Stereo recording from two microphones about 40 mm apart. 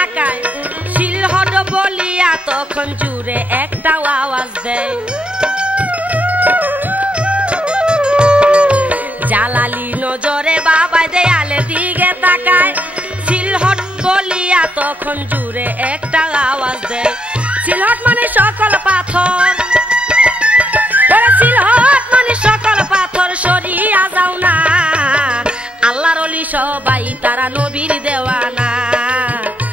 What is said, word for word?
শিলহদ বলিয়া তখন জুড়ে একটা আওয়াজ দেয়, জালালি নজরে বাবা দেয়ালে দিকে তাকায়। শিলহট বলিয়া তখন জুড়ে একটা আওয়াজ দেয়, শিলহট মানে সকল পাথর, শিলহট মানে সকল পাথর সরিয়া যাও না, আল্লাহর ওলি সবাই তারা নবীর দেওয়ানা।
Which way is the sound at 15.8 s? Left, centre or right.
Right.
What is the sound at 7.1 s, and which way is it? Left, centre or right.
Music, right.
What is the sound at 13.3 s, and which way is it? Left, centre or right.
Music, right.